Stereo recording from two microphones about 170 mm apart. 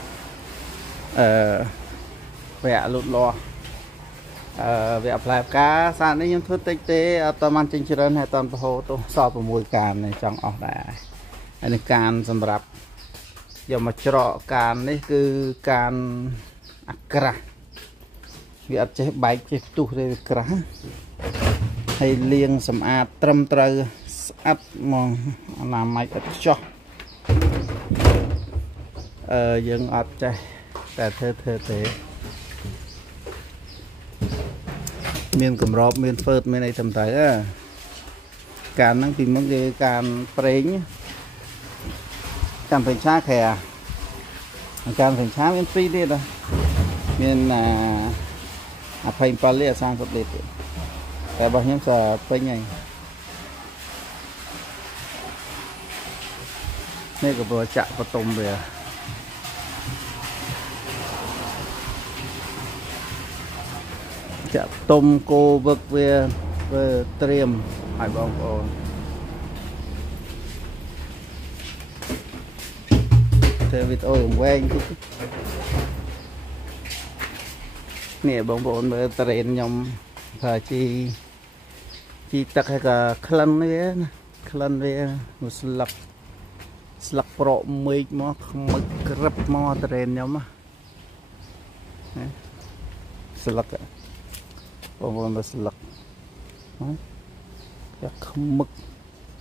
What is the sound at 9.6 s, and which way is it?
Speech, 40° right (ahead or behind).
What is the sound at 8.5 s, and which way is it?
Speech, 10° right (ahead or behind).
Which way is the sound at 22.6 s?
55° right (ahead or behind).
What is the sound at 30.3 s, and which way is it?
Speech, 10° right (ahead or behind).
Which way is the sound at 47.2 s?
30° right (ahead or behind).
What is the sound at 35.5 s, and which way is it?
Speech, 65° right (ahead or behind).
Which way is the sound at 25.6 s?
35° right (ahead or behind).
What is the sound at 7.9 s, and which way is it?
Speech, 30° right (ahead or behind).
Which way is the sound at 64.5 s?
15° right (ahead or behind).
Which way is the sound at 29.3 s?
40° right (ahead or behind).